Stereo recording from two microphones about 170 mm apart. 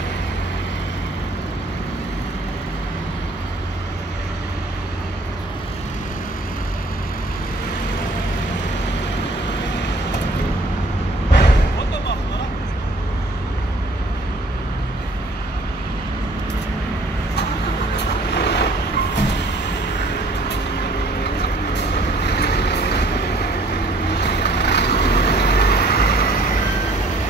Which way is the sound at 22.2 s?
70° left (ahead or behind).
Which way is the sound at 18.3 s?
80° left.